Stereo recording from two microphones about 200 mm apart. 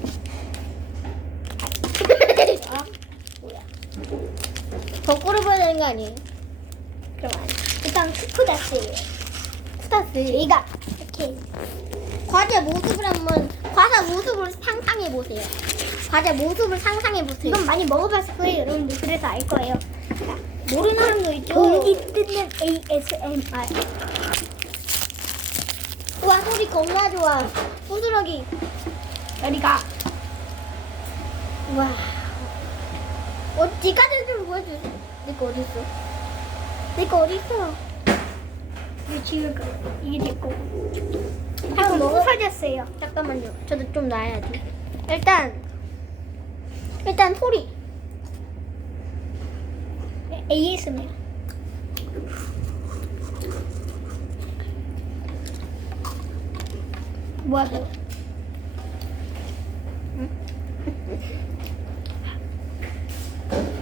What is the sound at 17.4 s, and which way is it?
Speech, 20° right (ahead or behind).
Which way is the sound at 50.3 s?
25° right (ahead or behind).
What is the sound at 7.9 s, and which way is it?
Speech, 20° right (ahead or behind).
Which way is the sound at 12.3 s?
15° left (ahead or behind).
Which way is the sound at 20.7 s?
60° left (ahead or behind).